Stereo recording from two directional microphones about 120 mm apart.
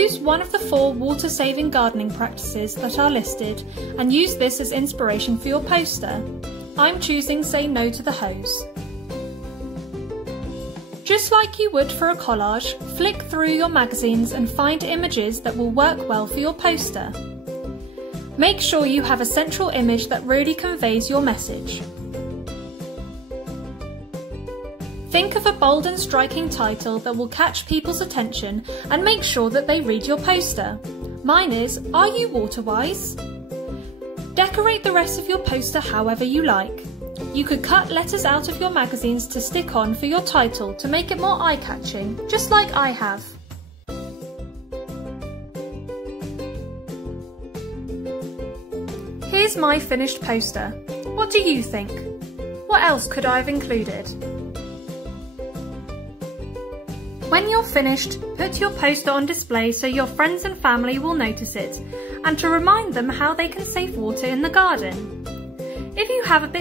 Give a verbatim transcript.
Choose one of the four water-saving gardening practices that are listed and use this as inspiration for your poster. I'm choosing Say No to the Hose. Just like you would for a collage, flick through your magazines and find images that will work well for your poster. Make sure you have a central image that really conveys your message. Think of a bold and striking title that will catch people's attention and make sure that they read your poster. Mine is, Are You Water-Wise? Decorate the rest of your poster however you like. You could cut letters out of your magazines to stick on for your title to make it more eye-catching, just like I have. Here's my finished poster. What do you think? What else could I have included? When you're finished, put your poster on display so your friends and family will notice it, and to remind them how they can save water in the garden. If you have a bit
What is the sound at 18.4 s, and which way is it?
A woman's voice, 55° right (ahead or behind).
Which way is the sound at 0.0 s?
60° right (ahead or behind).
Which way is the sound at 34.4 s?
60° right (ahead or behind).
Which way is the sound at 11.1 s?
55° right (ahead or behind).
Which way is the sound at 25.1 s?
60° right (ahead or behind).